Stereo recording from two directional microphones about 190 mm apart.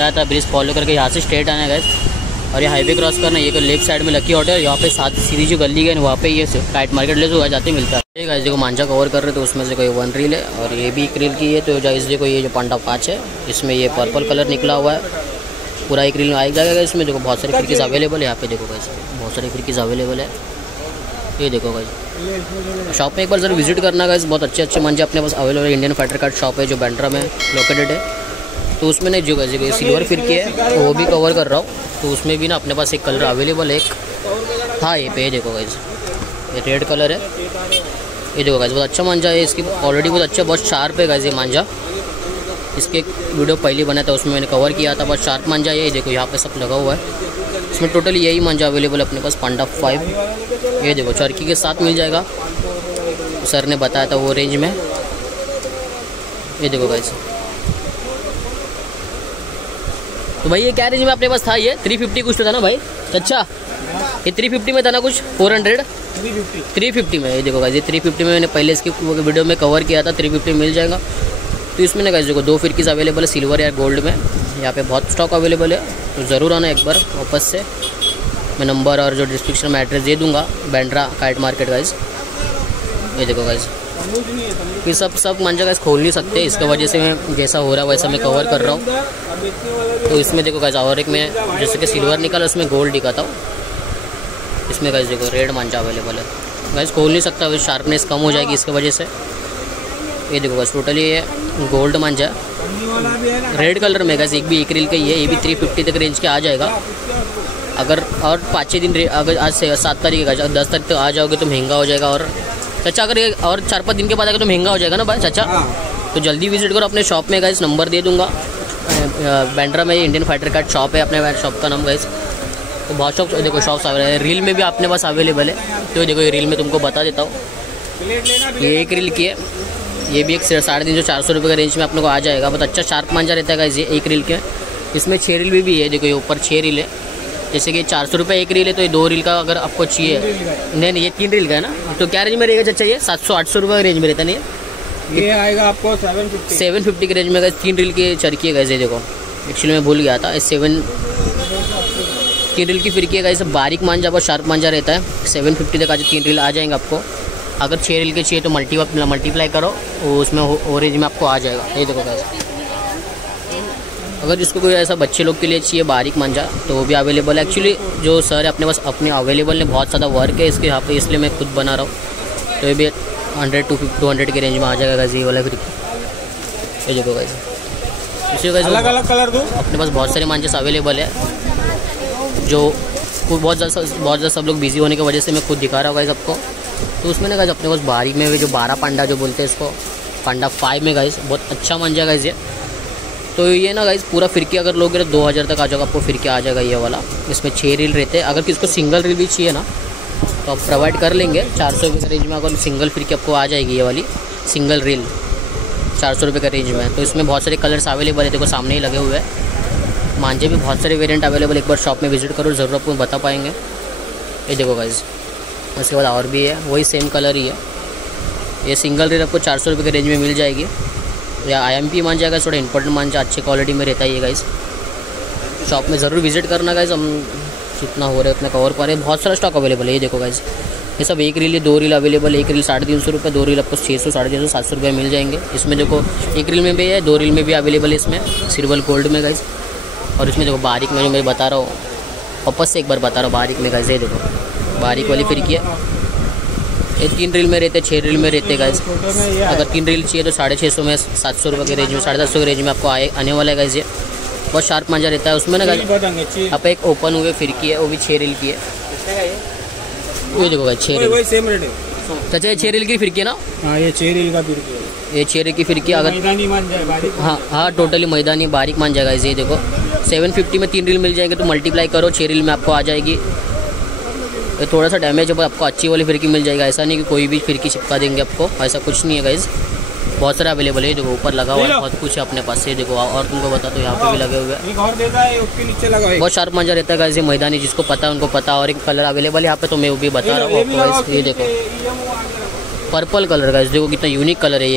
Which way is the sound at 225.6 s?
20° left (ahead or behind).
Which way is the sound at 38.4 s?
Centre (ahead or behind).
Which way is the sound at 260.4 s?
25° left (ahead or behind).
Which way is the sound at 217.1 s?
25° left (ahead or behind).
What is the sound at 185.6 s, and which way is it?
Speech, 10° left (ahead or behind).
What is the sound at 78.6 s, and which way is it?
Speech, centre (ahead or behind).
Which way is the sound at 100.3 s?
Centre (ahead or behind).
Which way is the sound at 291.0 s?
20° left (ahead or behind).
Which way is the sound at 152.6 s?
Centre (ahead or behind).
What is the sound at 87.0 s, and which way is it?
Speech, 15° left (ahead or behind).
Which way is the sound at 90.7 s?
5° left (ahead or behind).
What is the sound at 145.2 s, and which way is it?
Speech, 55° left (ahead or behind).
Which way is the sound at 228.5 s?
5° left (ahead or behind).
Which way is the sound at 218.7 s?
Centre (ahead or behind).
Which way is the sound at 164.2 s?
25° left (ahead or behind).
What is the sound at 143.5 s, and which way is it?
Speech, 15° left (ahead or behind).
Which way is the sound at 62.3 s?
25° left (ahead or behind).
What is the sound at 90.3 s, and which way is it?
Speech, 10° left (ahead or behind).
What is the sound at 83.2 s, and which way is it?
Speech, centre (ahead or behind).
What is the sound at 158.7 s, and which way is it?
Speech, 5° left (ahead or behind).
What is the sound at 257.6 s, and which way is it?
Speech, 10° left (ahead or behind).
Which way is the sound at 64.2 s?
Centre (ahead or behind).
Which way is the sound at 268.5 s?
5° left (ahead or behind).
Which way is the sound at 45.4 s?
Centre (ahead or behind).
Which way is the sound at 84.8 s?
5° left (ahead or behind).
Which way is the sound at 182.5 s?
5° left (ahead or behind).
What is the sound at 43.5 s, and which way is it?
Speech, 10° right (ahead or behind).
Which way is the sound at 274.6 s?
10° left (ahead or behind).